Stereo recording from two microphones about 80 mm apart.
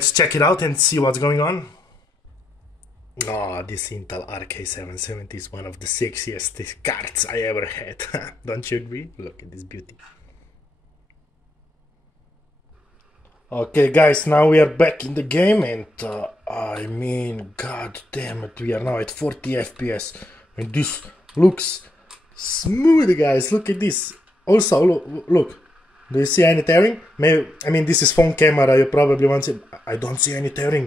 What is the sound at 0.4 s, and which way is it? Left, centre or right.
Speech, left.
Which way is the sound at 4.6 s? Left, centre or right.
Left.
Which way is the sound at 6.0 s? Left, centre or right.
Left.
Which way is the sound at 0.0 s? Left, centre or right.
Left.